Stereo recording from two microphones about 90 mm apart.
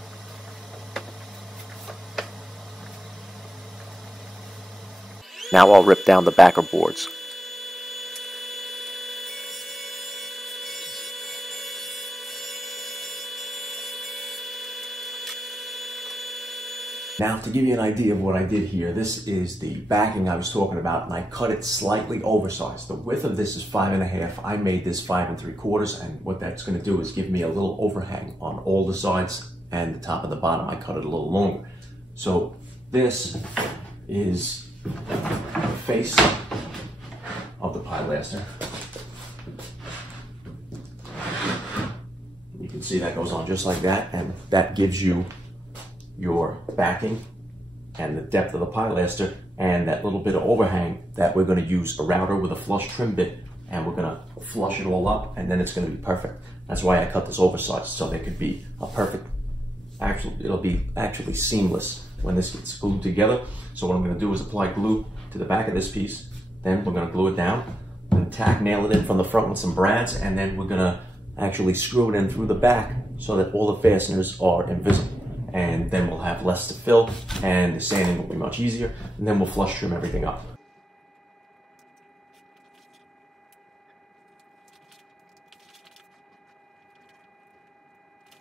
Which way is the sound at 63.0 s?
20° right (ahead or behind).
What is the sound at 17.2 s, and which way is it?
Speech, 30° right (ahead or behind).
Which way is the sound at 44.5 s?
50° right (ahead or behind).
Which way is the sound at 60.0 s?
20° right (ahead or behind).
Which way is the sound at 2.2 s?
Centre (ahead or behind).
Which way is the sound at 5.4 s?
Centre (ahead or behind).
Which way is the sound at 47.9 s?
20° right (ahead or behind).